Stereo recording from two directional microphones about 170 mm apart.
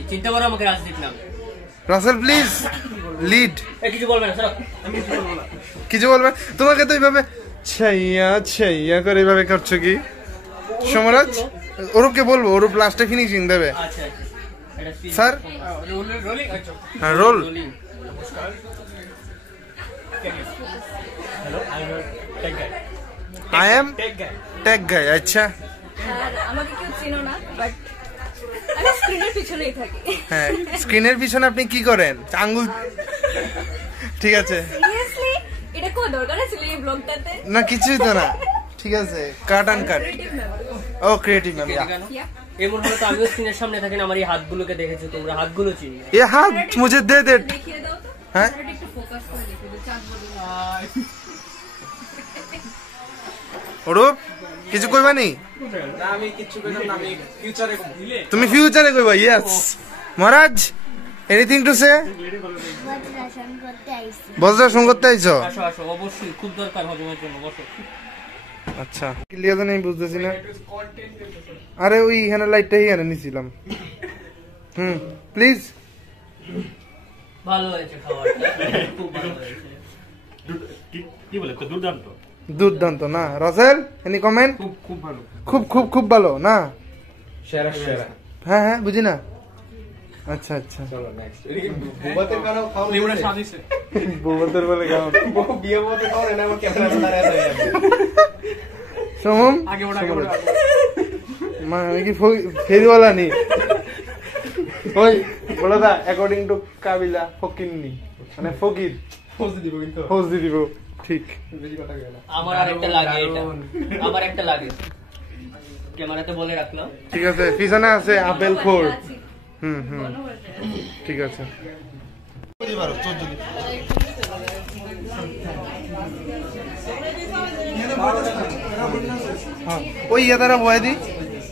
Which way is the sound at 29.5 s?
35° right (ahead or behind).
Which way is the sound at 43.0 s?
40° right (ahead or behind).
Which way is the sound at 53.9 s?
Centre (ahead or behind).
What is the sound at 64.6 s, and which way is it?
Speech, 20° right (ahead or behind).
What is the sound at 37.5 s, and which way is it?
A man's voice, 15° right (ahead or behind).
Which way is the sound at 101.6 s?
10° right (ahead or behind).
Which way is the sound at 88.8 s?
25° right (ahead or behind).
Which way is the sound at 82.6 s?
10° right (ahead or behind).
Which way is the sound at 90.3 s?
15° right (ahead or behind).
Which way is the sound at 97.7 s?
10° right (ahead or behind).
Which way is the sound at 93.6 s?
5° left (ahead or behind).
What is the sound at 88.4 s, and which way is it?
A man's voice, 15° right (ahead or behind).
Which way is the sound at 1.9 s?
Centre (ahead or behind).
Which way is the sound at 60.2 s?
10° right (ahead or behind).